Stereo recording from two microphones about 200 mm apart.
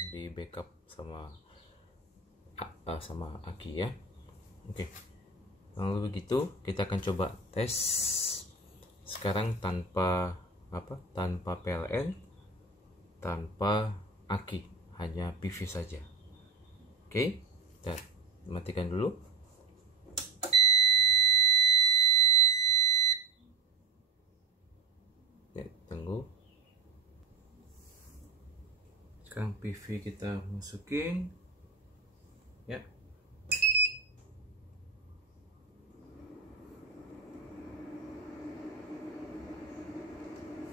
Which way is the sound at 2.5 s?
30° left (ahead or behind).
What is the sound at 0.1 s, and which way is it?
Speech, 25° left (ahead or behind).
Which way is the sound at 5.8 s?
20° left (ahead or behind).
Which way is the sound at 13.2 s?
15° left (ahead or behind).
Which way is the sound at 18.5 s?
25° left (ahead or behind).